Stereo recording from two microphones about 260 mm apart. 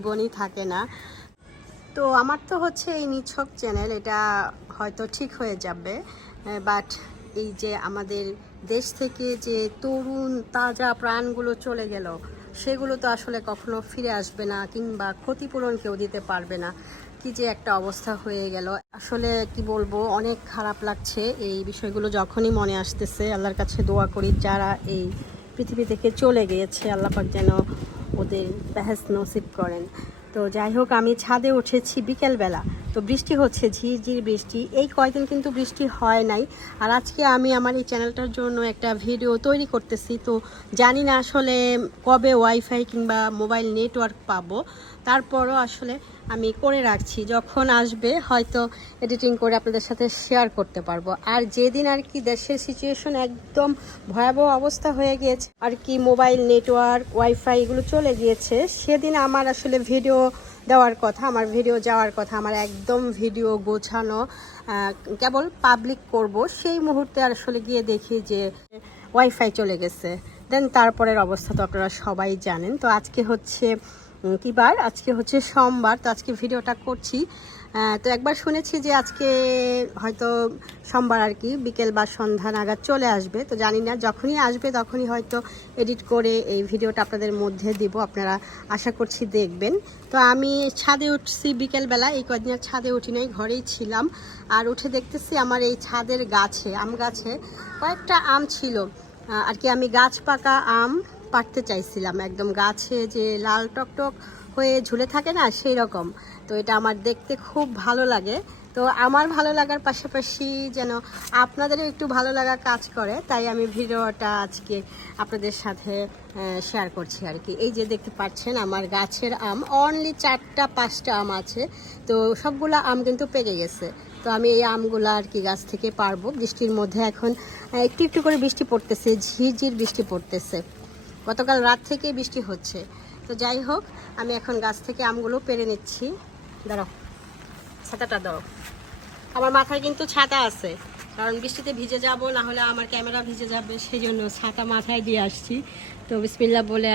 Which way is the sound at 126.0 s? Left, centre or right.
Centre.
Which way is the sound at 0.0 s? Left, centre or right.
Centre.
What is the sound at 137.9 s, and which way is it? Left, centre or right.
Speech, centre.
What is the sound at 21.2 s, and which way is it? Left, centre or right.
Speech, centre.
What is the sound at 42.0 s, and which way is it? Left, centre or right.
A woman's voice, centre.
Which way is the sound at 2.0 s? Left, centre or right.
Centre.